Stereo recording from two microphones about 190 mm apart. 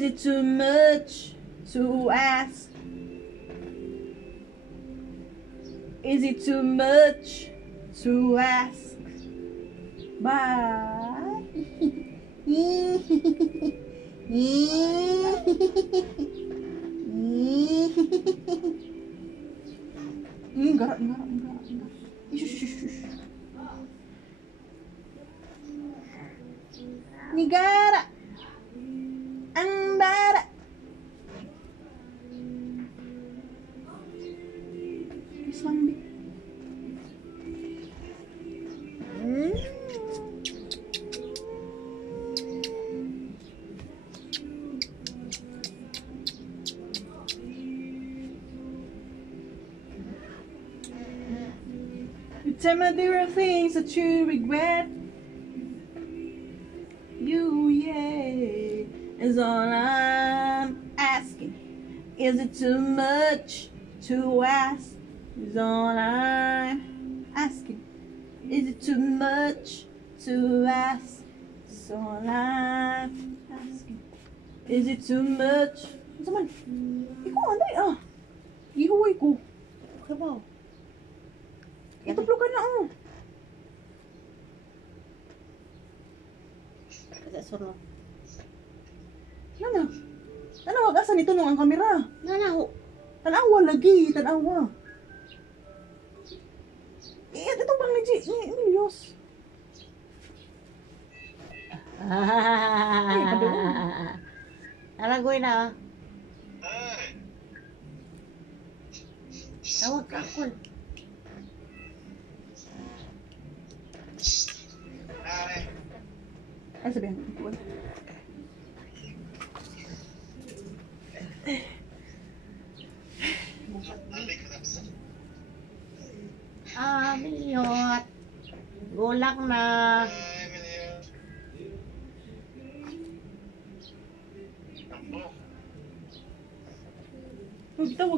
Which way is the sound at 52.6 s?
5° right (ahead or behind).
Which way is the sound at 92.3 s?
20° right (ahead or behind).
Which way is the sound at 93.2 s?
5° right (ahead or behind).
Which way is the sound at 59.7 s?
10° right (ahead or behind).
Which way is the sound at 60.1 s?
5° right (ahead or behind).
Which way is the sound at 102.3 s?
70° right (ahead or behind).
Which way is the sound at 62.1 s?
10° right (ahead or behind).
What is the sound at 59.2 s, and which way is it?
Music, 10° right (ahead or behind).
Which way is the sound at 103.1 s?
15° right (ahead or behind).